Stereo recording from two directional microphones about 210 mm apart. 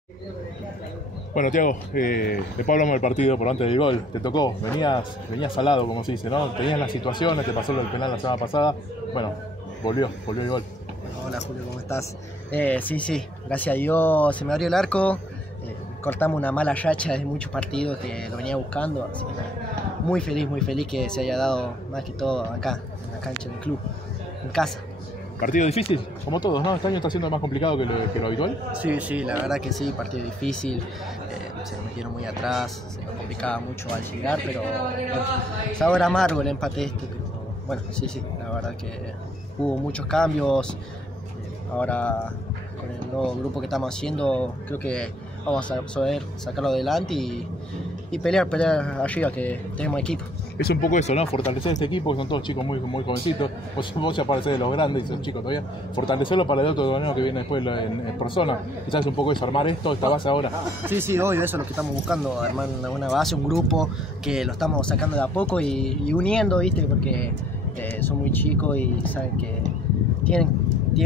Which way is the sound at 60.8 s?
10° right (ahead or behind).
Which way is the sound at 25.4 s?
35° left (ahead or behind).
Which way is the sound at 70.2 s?
5° left (ahead or behind).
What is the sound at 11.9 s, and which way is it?
Speech, 10° left (ahead or behind).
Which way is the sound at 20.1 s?
5° left (ahead or behind).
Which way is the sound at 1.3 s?
40° left (ahead or behind).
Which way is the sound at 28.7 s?
5° right (ahead or behind).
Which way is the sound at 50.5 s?
45° left (ahead or behind).